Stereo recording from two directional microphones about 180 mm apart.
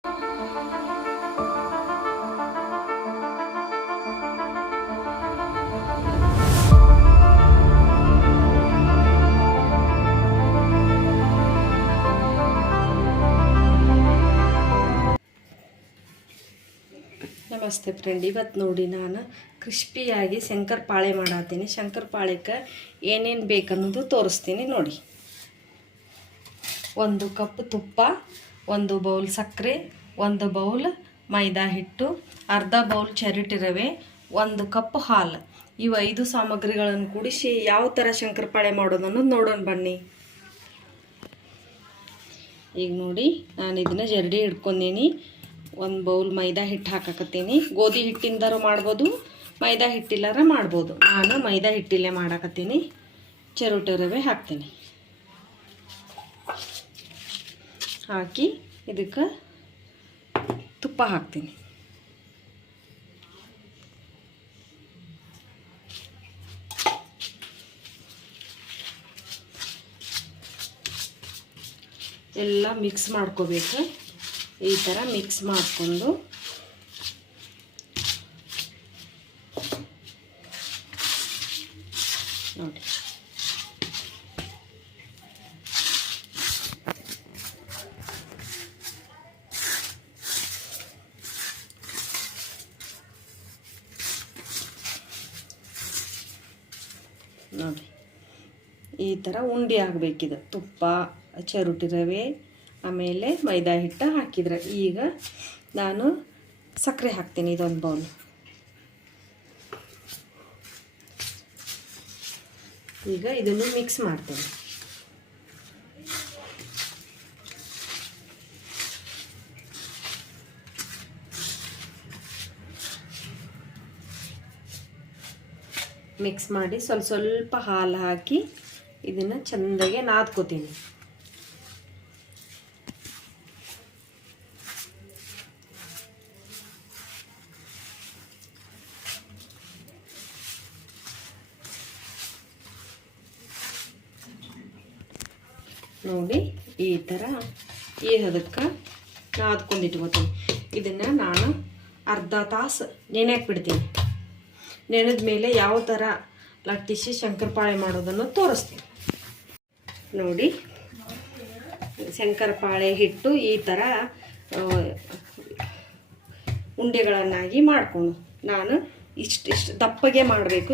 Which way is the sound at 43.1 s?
25° right (ahead or behind).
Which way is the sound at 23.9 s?
45° right (ahead or behind).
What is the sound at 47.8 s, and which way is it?
A woman's voice, 50° right (ahead or behind).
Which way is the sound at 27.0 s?
45° right (ahead or behind).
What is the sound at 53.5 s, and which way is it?
A woman's voice, 30° right (ahead or behind).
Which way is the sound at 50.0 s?
25° right (ahead or behind).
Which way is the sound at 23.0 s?
30° right (ahead or behind).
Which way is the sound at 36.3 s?
50° right (ahead or behind).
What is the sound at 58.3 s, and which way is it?
A woman's voice, 35° right (ahead or behind).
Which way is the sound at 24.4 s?
35° right (ahead or behind).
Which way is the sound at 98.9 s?
45° right (ahead or behind).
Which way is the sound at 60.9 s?
10° right (ahead or behind).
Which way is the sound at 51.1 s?
20° right (ahead or behind).